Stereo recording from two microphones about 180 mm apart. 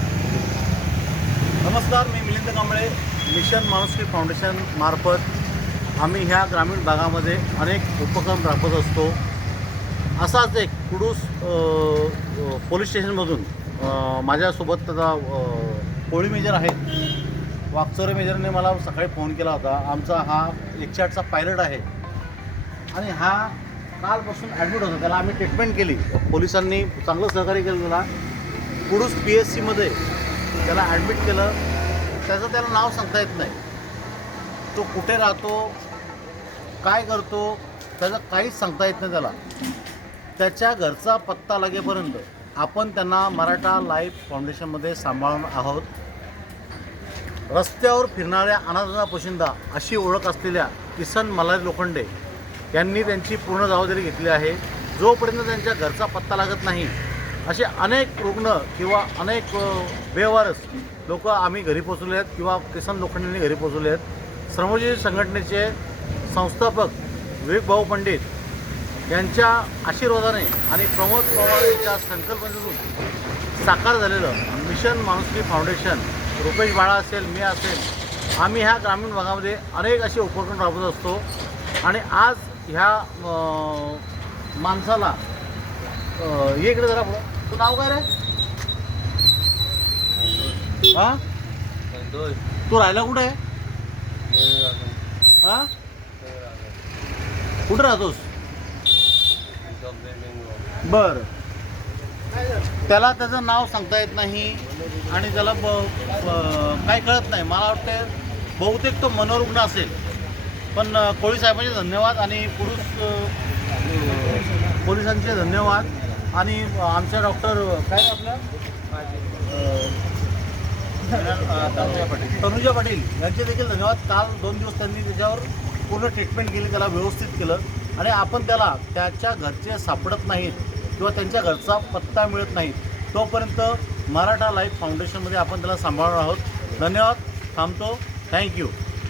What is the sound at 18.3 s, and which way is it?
Speech, 20° left (ahead or behind).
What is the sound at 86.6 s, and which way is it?
Speech, 10° left (ahead or behind).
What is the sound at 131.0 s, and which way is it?
Speech, 15° left (ahead or behind).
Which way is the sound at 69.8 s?
10° left (ahead or behind).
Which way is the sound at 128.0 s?
15° left (ahead or behind).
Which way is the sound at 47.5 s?
15° left (ahead or behind).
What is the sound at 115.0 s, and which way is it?
Speech, 15° left (ahead or behind).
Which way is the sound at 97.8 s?
30° left (ahead or behind).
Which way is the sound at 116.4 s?
15° left (ahead or behind).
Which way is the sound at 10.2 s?
5° left (ahead or behind).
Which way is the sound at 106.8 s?
15° left (ahead or behind).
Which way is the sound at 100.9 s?
15° left (ahead or behind).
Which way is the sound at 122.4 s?
15° left (ahead or behind).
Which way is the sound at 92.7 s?
30° left (ahead or behind).